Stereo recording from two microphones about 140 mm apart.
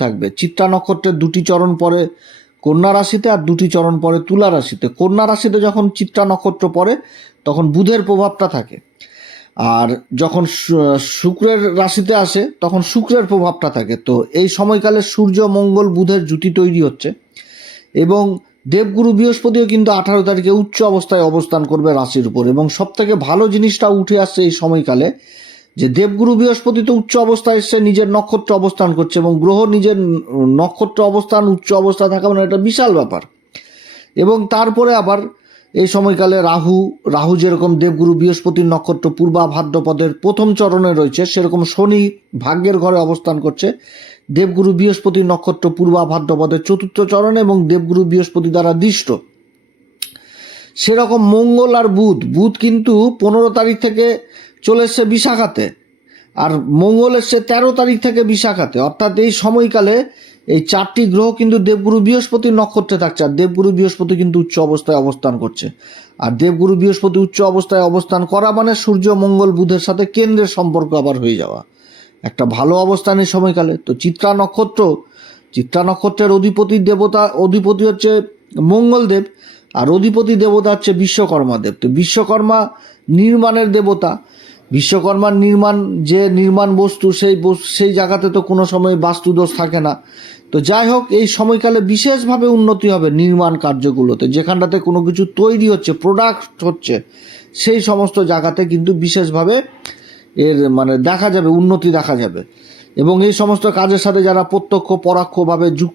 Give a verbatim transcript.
থাকবে। চিত্রা নক্ষত্রের দুটি চরণ পরে কন্যা রাশিতে আর দুটি চরণ পরে তুলা রাশিতে। কন্যা রাশিতে যখন চিত্রা নক্ষত্র পড়ে তখন বুধের প্রভাবটা থাকে, আর যখন শুক্রের রাশিতে আসে তখন শুক্রের প্রভাবটা থাকে। তো এই সময়কালে সূর্য মঙ্গল বুধের জুতি তৈরি হচ্ছে এবং দেবগুরু বৃহস্পতিও কিন্তু আঠারো তারিখে উচ্চ অবস্থায় অবস্থান করবে রাশির উপর। এবং সবথেকে ভালো জিনিসটা উঠে আসছে এই সময়কালে যে দেবগুরু বৃহস্পতি তো উচ্চ অবস্থায় এসে নিজের নক্ষত্র অবস্থান করছে এবং গ্রহ নিজের নক্ষত্র অবস্থান উচ্চ অবস্থা থাকা মানে এটা বিশাল ব্যাপার। এবং তারপরে আবার এই সময়কালে রাহু রাহু যেরকম দেবগুরু বৃহস্পতির নক্ষত্র পূর্বা ভাদ্রপদের প্রথম চরণে রয়েছে, সেরকম শনি ভাগ্যের ঘরে অবস্থান করছে দেবগুরু বৃহস্পতির নক্ষত্র পূর্বা ভাদ্রপদের চতুর্থ চরণে এবং দেবগুরু বৃহস্পতি দ্বারা দৃষ্ট। সেরকম মঙ্গল আর বুধ বুধ কিন্তু পনেরো তারিখ থেকে চলে এসছে বিশাখাতে, আর মঙ্গল এসছে তেরো তারিখ থেকে বিশাখাতে। অর্থাৎ এই সময়কালে এই চারটি গ্রহ কিন্তু দেবগুরু বৃহস্পতির নক্ষত্রে থাকছে, আর দেবগুরু বৃহস্পতি কিন্তু উচ্চ অবস্থায় অবস্থান করছে। আর দেবগুরু বৃহস্পতি উচ্চ অবস্থায় অবস্থান করা মানে সূর্য মঙ্গল বুধের সাথে কেন্দ্রের সম্পর্ক আবার হয়ে যাওয়া, একটা ভালো অবস্থান এই সময়কালে। তো চিত্রা নক্ষত্র চিত্রা নক্ষত্রের অধিপতি দেবতা অধিপতি হচ্ছে মঙ্গলদেব, আর অধিপতি দেবতা হচ্ছে বিশ্বকর্মা দেব। তো বিশ্বকর্মা নির্মাণের দেবতা, বিশ্বকর্মার নির্মাণ যে নির্মাণ বস্তু সেই সেই জায়গাতে তো কোনো সময় বাস্তুদোষ থাকে না। তো যাই হোক, এই সময়কালে বিশেষভাবে উন্নতি হবে নির্মাণ কার্যগুলোতে, যেখানটাতে কোনো কিছু তৈরি হচ্ছে প্রোডাক্ট হচ্ছে সেই সমস্ত জায়গাতে কিন্তু বিশেষভাবে এর মানে দেখা যাবে উন্নতি দেখা যাবে। এবং এই সমস্ত কাজের সাথে যারা প্রত্যক্ষ পরোক্ষভাবে যুক্ত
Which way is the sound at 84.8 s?
40° right (ahead or behind).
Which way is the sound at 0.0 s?
40° right (ahead or behind).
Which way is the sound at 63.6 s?
35° right (ahead or behind).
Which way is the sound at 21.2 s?
35° right (ahead or behind).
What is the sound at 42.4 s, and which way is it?
Speech, 35° right (ahead or behind).